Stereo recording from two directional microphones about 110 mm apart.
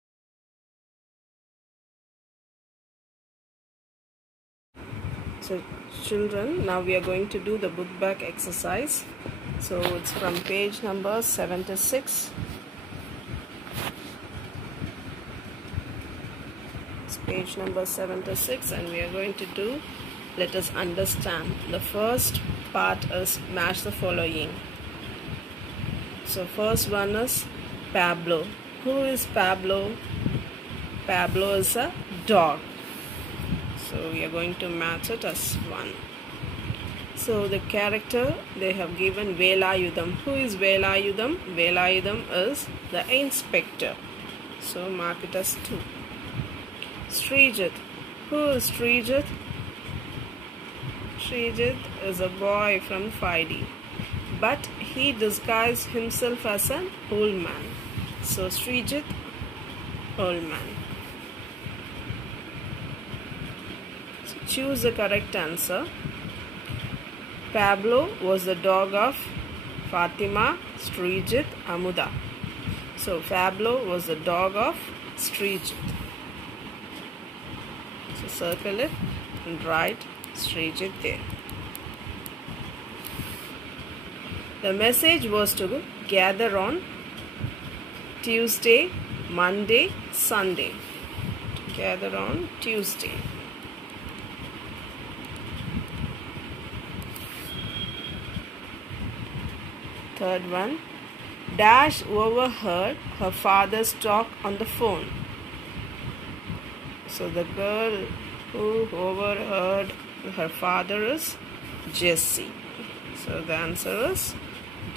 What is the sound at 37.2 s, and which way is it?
Speech, centre (ahead or behind).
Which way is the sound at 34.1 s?
15° left (ahead or behind).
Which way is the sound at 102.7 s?
15° left (ahead or behind).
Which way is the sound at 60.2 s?
10° left (ahead or behind).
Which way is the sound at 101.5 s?
15° left (ahead or behind).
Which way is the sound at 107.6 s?
15° left (ahead or behind).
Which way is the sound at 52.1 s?
Centre (ahead or behind).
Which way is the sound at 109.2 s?
10° left (ahead or behind).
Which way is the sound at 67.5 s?
10° left (ahead or behind).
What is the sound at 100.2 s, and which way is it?
Speech, centre (ahead or behind).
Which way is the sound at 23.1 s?
15° left (ahead or behind).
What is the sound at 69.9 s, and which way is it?
Speech, 5° left (ahead or behind).